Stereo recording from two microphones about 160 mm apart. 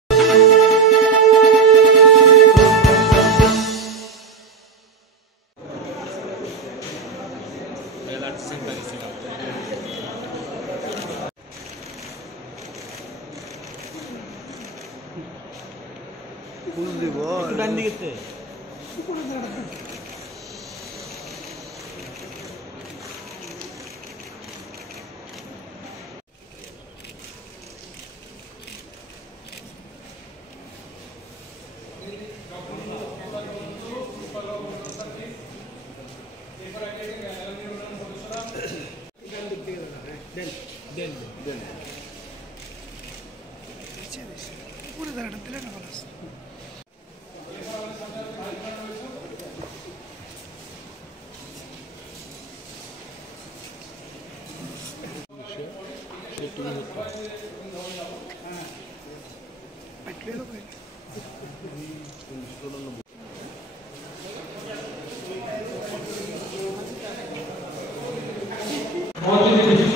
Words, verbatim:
ডান দিকে দেন দেন পুরো দাঁড়াতে দিলে না ভালো আছে। बहुत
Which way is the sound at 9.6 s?
Centre (ahead or behind).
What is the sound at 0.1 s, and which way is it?
Music, centre (ahead or behind).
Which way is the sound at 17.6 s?
20° right (ahead or behind).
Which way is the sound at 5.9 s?
Centre (ahead or behind).